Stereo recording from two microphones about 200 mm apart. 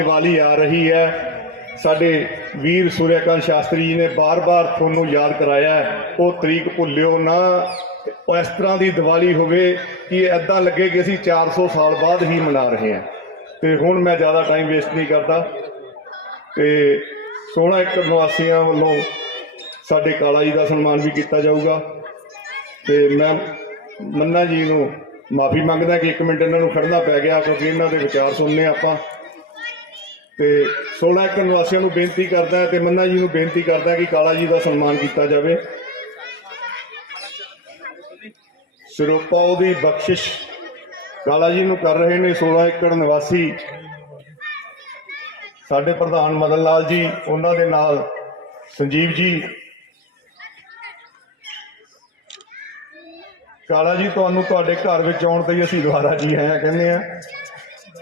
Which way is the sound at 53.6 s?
30° left (ahead or behind).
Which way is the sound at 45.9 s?
35° left (ahead or behind).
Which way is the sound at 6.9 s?
50° left (ahead or behind).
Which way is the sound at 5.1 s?
45° left (ahead or behind).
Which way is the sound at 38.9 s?
45° left (ahead or behind).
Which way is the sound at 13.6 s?
50° left (ahead or behind).